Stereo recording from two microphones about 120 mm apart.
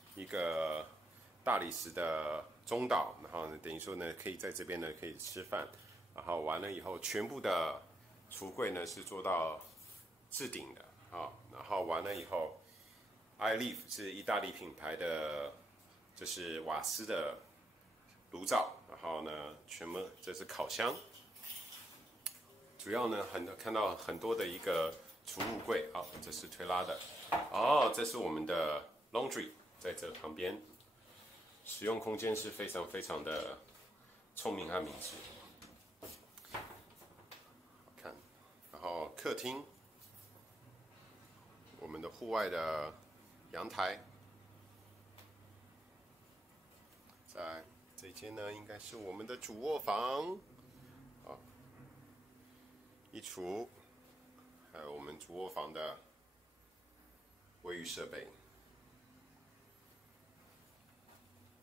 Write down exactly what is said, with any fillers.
一个大理石的中岛，然后呢，等于说呢，可以在这边呢可以吃饭，然后完了以后，全部的橱柜呢是做到置顶的啊，然后完了以后 ，iLeaf 是意大利品牌的，就是瓦斯的炉灶，然后呢，全部这是烤箱，主要呢很看到很多的一个储物柜，好、哦，这是推拉的，哦，这是我们的 laundry 在这旁边。使用空间是非常非常的聪明和明智。看，然后客厅，我们的户外的阳台，在这间呢应该是我们的主卧房，啊，衣橱，还有我们主卧房的卫浴设备。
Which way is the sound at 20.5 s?
Centre (ahead or behind).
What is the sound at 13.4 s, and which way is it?
Speech, 5° right (ahead or behind).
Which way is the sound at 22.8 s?
Centre (ahead or behind).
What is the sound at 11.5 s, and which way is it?
Speech, 5° right (ahead or behind).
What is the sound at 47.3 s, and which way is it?
Speech, 5° right (ahead or behind).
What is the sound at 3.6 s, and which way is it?
Speech, 15° right (ahead or behind).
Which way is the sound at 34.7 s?
5° left (ahead or behind).